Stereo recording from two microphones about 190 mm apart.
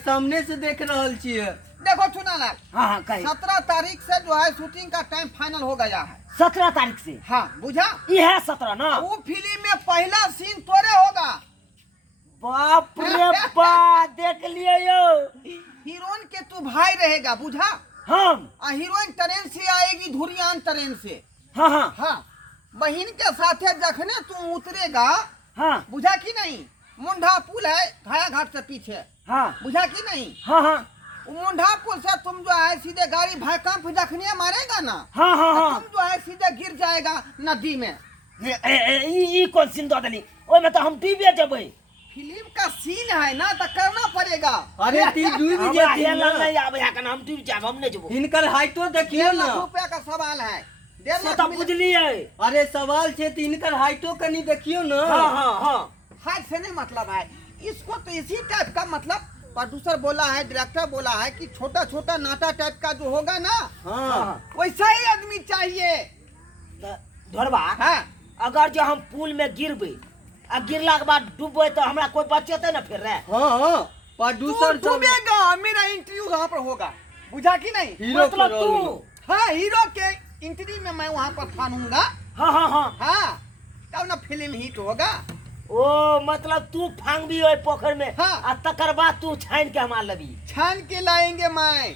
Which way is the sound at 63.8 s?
10° left (ahead or behind).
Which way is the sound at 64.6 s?
10° right (ahead or behind).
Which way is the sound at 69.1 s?
5° right (ahead or behind).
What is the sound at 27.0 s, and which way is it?
Speech, 25° right (ahead or behind).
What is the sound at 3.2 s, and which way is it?
A woman's voice, 20° right (ahead or behind).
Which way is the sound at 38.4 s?
Centre (ahead or behind).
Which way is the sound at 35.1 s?
5° right (ahead or behind).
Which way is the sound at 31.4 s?
25° right (ahead or behind).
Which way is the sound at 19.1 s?
20° right (ahead or behind).